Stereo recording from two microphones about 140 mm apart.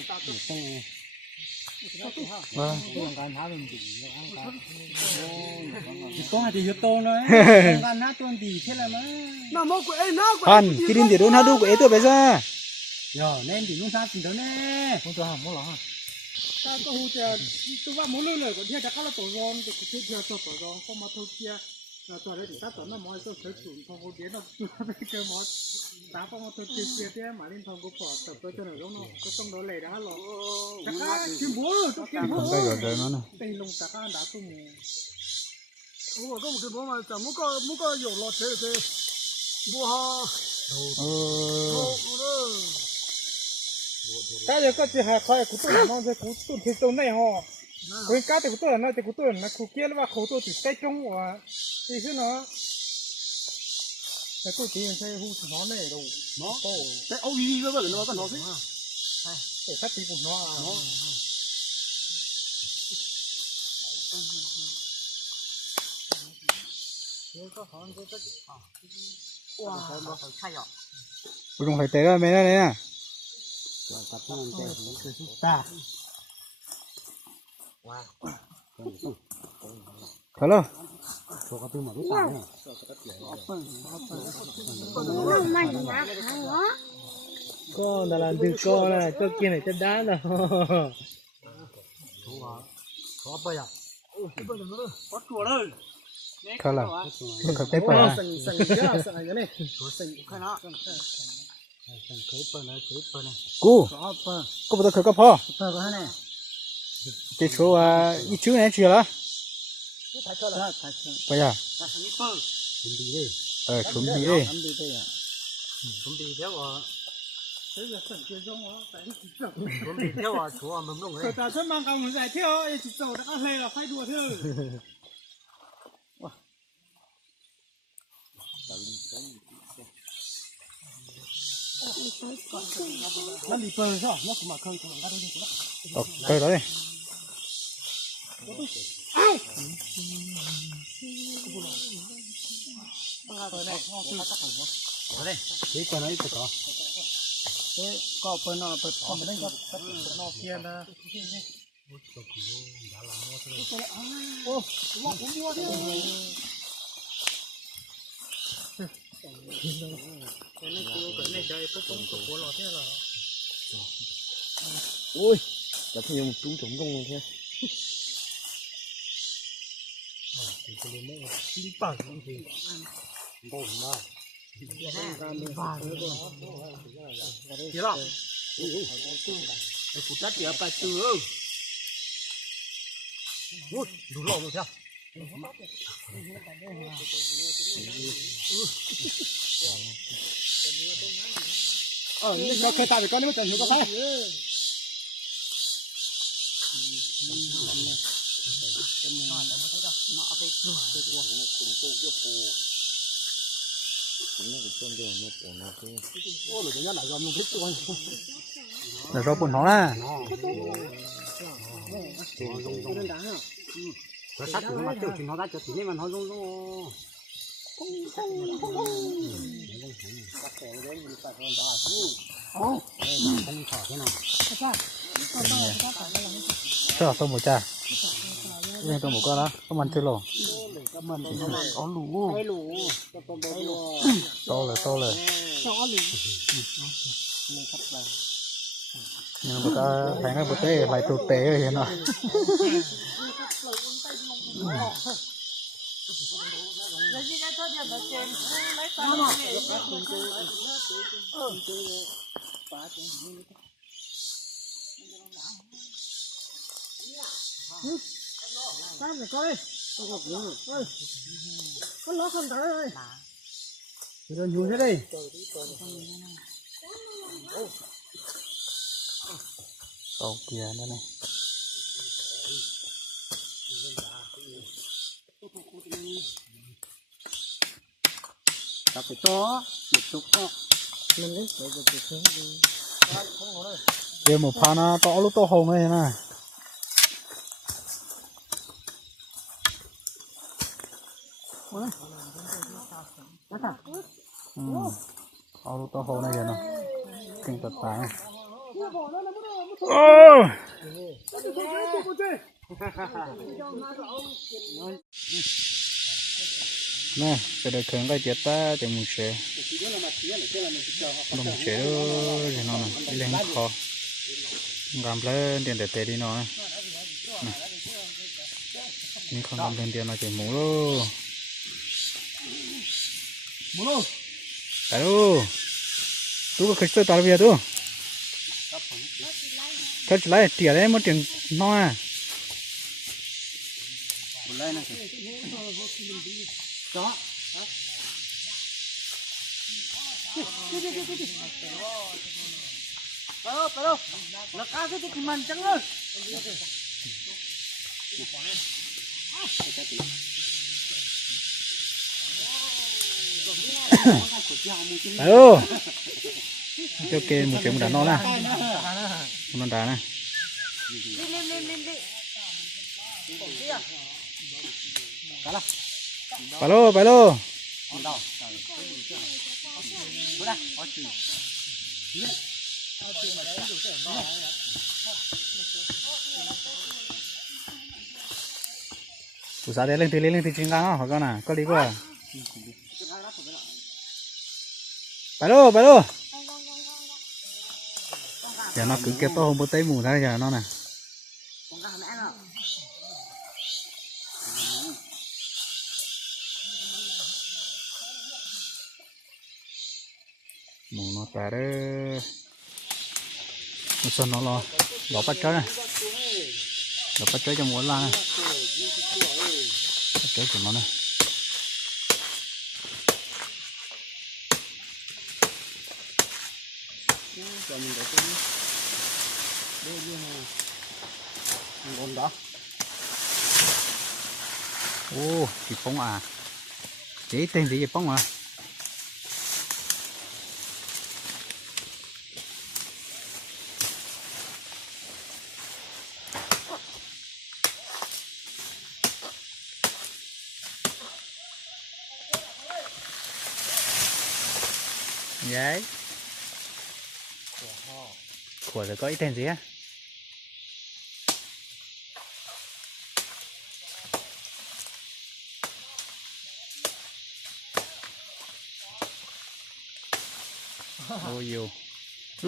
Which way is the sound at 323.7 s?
25° right (ahead or behind).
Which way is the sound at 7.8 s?
90° right.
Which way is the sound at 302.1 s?
90° left.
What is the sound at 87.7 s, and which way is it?
Speech, 85° left.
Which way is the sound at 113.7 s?
5° right (ahead or behind).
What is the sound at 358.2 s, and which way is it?
Speech, 45° right (ahead or behind).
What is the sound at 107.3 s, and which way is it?
Speech, 5° right (ahead or behind).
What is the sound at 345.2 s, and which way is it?
Speech, 5° right (ahead or behind).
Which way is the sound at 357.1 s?
5° right (ahead or behind).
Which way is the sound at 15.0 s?
45° left (ahead or behind).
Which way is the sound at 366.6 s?
10° right (ahead or behind).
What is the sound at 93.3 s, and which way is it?
Speech, 10° left (ahead or behind).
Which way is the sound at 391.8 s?
90° left.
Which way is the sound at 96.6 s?
5° right (ahead or behind).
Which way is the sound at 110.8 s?
10° right (ahead or behind).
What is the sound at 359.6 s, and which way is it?
Speech, 10° right (ahead or behind).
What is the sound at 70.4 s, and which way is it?
Speech, 5° right (ahead or behind).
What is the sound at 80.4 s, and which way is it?
Speech, 10° right (ahead or behind).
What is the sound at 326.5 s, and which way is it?
Speech, 5° right (ahead or behind).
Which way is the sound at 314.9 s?
5° right (ahead or behind).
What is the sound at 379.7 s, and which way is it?
Speech, 10° right (ahead or behind).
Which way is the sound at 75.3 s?
70° left (ahead or behind).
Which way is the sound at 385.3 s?
5° right (ahead or behind).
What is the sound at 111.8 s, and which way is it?
Speech, 30° right (ahead or behind).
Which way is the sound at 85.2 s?
70° left (ahead or behind).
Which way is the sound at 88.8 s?
80° left.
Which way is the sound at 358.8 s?
5° right (ahead or behind).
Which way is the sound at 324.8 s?
5° right (ahead or behind).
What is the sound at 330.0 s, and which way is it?
Speech, 10° right (ahead or behind).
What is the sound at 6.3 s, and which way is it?
Speech, 90° right.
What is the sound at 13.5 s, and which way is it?
Speech, 90° right.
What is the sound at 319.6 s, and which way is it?
Speech, 10° right (ahead or behind).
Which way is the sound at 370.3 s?
Centre (ahead or behind).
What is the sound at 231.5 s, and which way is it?
Speech, centre (ahead or behind).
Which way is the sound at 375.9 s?
20° left (ahead or behind).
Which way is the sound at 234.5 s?
5° right (ahead or behind).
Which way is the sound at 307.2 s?
10° right (ahead or behind).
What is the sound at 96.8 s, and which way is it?
Speech, 30° right (ahead or behind).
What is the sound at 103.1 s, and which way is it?
Speech, centre (ahead or behind).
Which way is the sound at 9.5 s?
15° left (ahead or behind).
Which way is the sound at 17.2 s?
55° right (ahead or behind).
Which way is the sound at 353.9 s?
25° right (ahead or behind).